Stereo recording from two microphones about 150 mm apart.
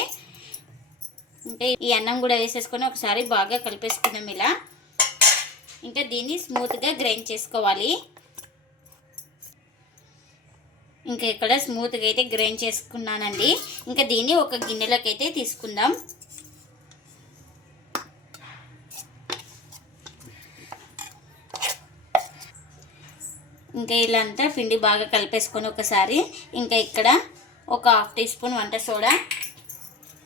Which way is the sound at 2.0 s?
35° left (ahead or behind).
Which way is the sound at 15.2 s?
30° left (ahead or behind).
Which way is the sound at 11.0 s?
30° left (ahead or behind).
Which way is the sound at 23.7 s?
45° left (ahead or behind).